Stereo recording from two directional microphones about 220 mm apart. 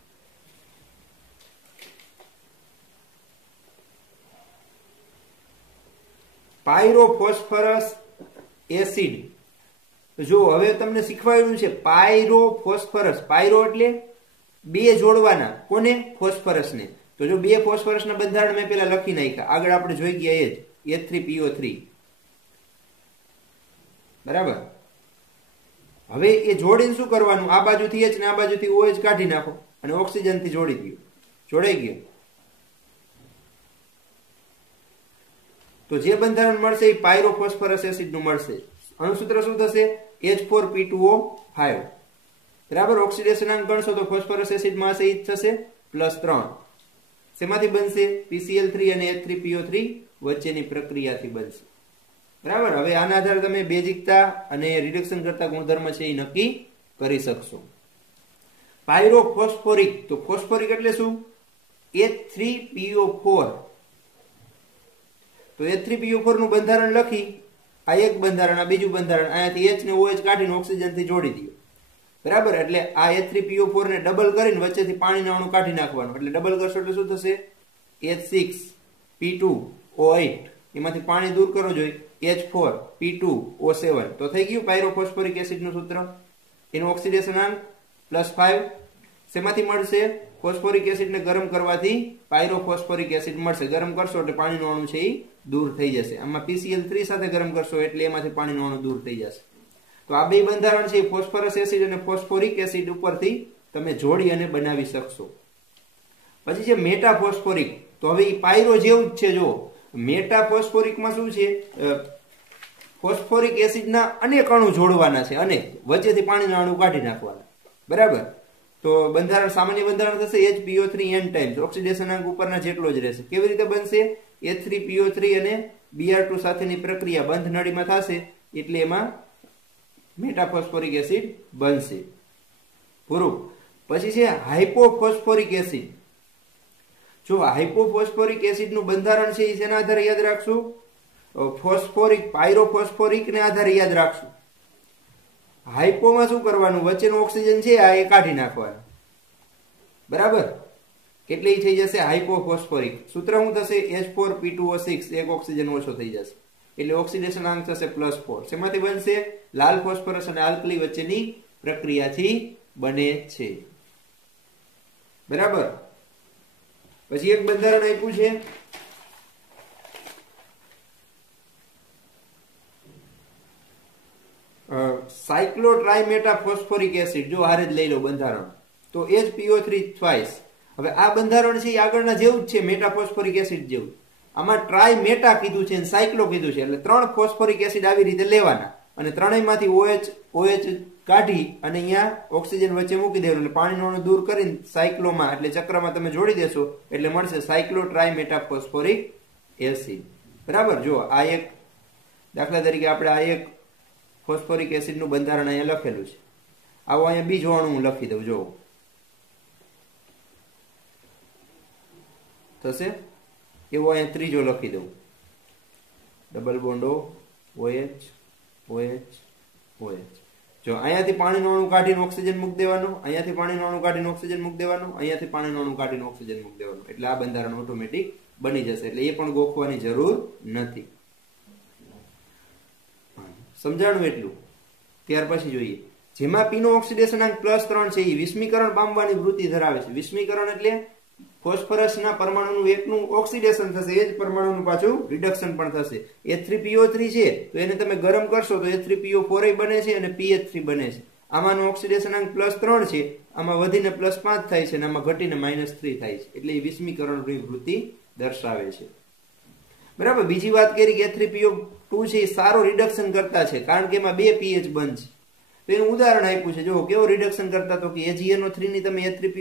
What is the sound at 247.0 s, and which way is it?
Speech, 45° left (ahead or behind).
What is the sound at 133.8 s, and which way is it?
Speech, 40° left (ahead or behind).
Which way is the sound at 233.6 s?
40° left (ahead or behind).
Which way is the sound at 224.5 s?
40° left (ahead or behind).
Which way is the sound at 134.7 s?
40° left (ahead or behind).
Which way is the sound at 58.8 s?
40° left (ahead or behind).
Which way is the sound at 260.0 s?
40° left (ahead or behind).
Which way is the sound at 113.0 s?
40° left (ahead or behind).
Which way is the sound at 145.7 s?
40° left (ahead or behind).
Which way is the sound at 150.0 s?
40° left (ahead or behind).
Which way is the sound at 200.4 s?
40° left (ahead or behind).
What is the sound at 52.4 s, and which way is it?
Speech, 40° left (ahead or behind).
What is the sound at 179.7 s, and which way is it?
Speech, 40° left (ahead or behind).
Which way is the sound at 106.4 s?
40° left (ahead or behind).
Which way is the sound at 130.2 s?
40° left (ahead or behind).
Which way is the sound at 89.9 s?
40° left (ahead or behind).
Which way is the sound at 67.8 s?
40° left (ahead or behind).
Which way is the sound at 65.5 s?
40° left (ahead or behind).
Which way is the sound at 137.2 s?
40° left (ahead or behind).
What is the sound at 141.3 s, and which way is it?
Speech, 45° left (ahead or behind).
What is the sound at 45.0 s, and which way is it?
Speech, 35° left (ahead or behind).